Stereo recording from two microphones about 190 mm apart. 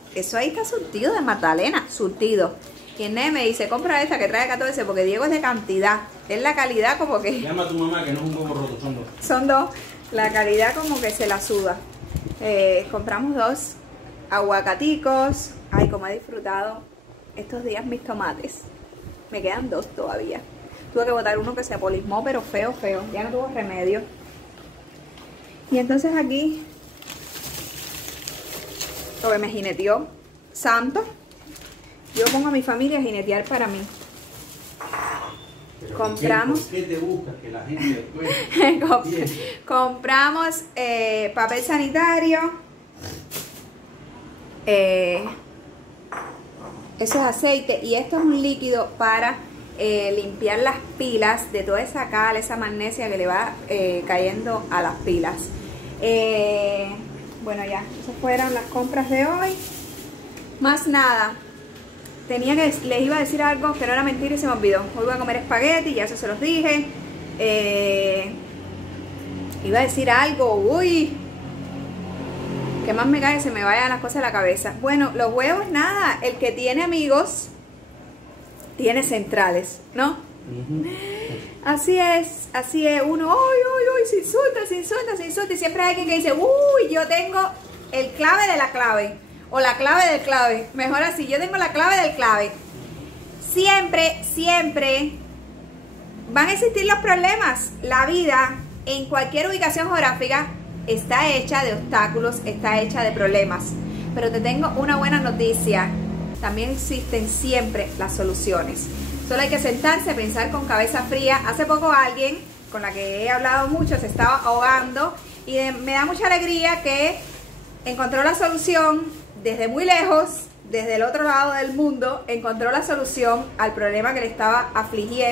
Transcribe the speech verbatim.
Eso ahí está surtido de Magdalena, surtido. Y el nene me dice, compra esta que trae catorce porque Diego es de cantidad. Es la calidad como que... Llama a tu mamá que no es un huevo roto, son dos. Son dos. La calidad como que se la suda. Eh, compramos dos aguacaticos. Ay, como he disfrutado estos días mis tomates. Me quedan dos todavía. Tuve que botar uno que se apolismó, pero feo, feo. Ya no tuvo remedio. Y entonces aquí, lo que me jineteó Santo. Yo pongo a mi familia a jinetear para mí. Pero compramos. ¿Por qué te gusta que la gente después compramos eh, papel sanitario. Eh, eso es aceite. Y esto es un líquido para eh, limpiar las pilas de toda esa cal, esa magnesia que le va eh, cayendo a las pilas. Eh, bueno, ya, esas fueron las compras de hoy. Más nada. Tenía que, les iba a decir algo que no era mentira y se me olvidó. Hoy voy a comer espagueti, ya eso se los dije. Eh, iba a decir algo, uy. Que más me cae que se me vayan las cosas a la cabeza. Bueno, los huevos, nada. El que tiene amigos, tiene centrales, ¿no? Uh-huh. Así es, así es. Uno, uy, uy, uy, se insulta, se insulta, se insulta. Y siempre hay alguien que dice, uy, yo tengo el clave de la clave. O la clave del clave. Mejor así, yo tengo la clave del clave. Siempre, siempre van a existir los problemas. La vida en cualquier ubicación geográfica está hecha de obstáculos, está hecha de problemas. Pero te tengo una buena noticia. También existen siempre las soluciones. Solo hay que sentarse, pensar con cabeza fría. Hace poco alguien con la que he hablado mucho se estaba ahogando. Y de, me da mucha alegría que encontró la solución. Desde muy lejos, desde el otro lado del mundo, encontró la solución al problema que le estaba afligiendo.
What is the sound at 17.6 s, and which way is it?
Speech, 10° left (ahead or behind).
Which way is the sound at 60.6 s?
20° left (ahead or behind).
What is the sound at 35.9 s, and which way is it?
Speech, 5° left (ahead or behind).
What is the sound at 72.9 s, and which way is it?
A woman's voice, 5° left (ahead or behind).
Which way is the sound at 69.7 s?
Centre (ahead or behind).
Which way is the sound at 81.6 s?
15° left (ahead or behind).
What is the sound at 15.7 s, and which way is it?
Speech, 10° left (ahead or behind).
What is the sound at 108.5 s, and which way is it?
A woman's voice, 5° left (ahead or behind).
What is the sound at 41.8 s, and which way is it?
Speech, centre (ahead or behind).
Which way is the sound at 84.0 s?
10° left (ahead or behind).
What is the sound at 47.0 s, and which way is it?
A woman's voice, 25° right (ahead or behind).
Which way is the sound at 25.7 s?
15° left (ahead or behind).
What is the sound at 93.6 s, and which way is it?
A woman's voice, centre (ahead or behind).